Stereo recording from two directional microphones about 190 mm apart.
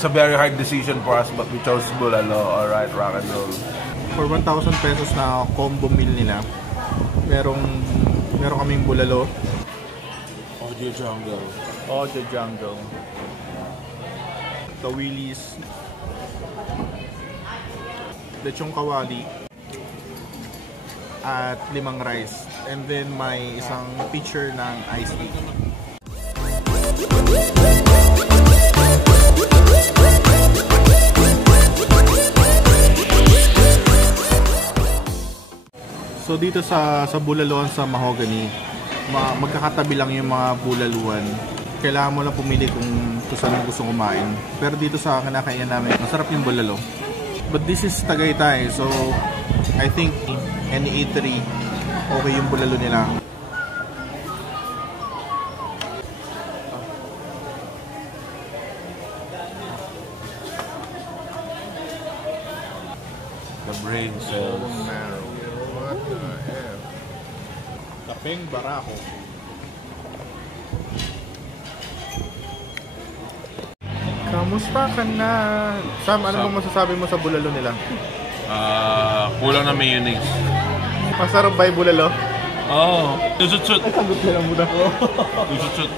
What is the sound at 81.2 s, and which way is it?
A man's voice, 5° right (ahead or behind).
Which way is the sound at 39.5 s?
10° right (ahead or behind).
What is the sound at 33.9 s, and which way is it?
Music, centre (ahead or behind).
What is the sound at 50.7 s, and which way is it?
Speech, 15° right (ahead or behind).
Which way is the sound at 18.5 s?
10° right (ahead or behind).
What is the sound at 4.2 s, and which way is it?
Speech, 15° right (ahead or behind).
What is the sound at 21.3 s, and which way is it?
Speech, 10° right (ahead or behind).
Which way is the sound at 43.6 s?
15° right (ahead or behind).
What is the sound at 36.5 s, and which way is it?
Speech, 10° right (ahead or behind).